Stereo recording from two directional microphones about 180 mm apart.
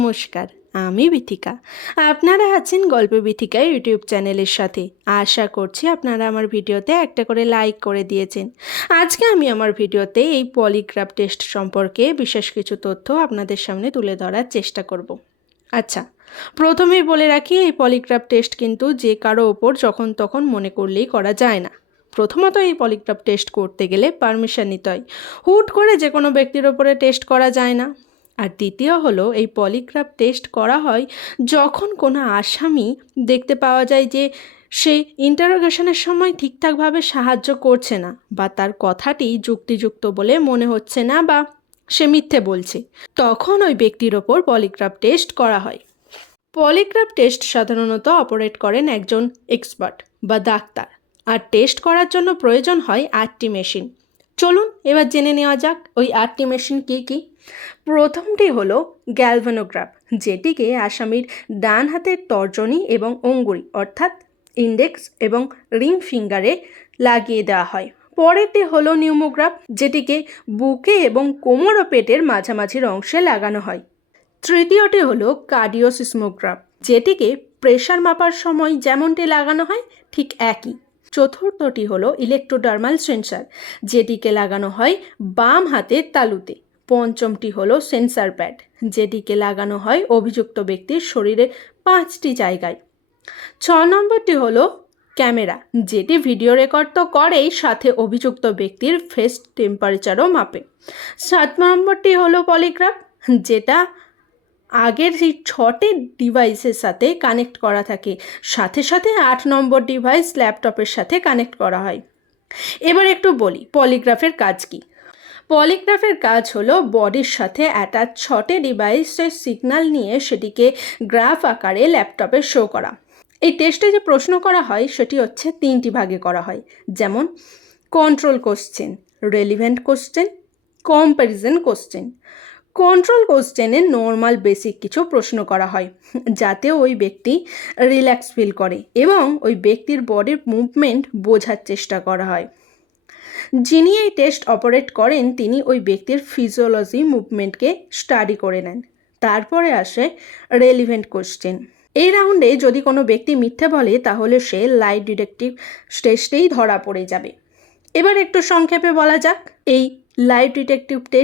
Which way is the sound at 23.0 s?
50° left (ahead or behind).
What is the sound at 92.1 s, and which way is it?
A woman's voice, 25° left (ahead or behind).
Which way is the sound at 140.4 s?
30° left (ahead or behind).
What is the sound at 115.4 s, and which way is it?
Speech, 35° left (ahead or behind).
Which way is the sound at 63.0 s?
5° left (ahead or behind).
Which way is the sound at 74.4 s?
35° left (ahead or behind).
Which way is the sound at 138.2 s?
40° left (ahead or behind).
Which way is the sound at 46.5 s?
45° left (ahead or behind).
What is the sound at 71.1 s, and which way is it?
Speech, 5° left (ahead or behind).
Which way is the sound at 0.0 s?
45° left (ahead or behind).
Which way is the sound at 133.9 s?
20° left (ahead or behind).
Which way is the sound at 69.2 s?
15° left (ahead or behind).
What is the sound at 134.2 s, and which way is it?
Speech, 35° left (ahead or behind).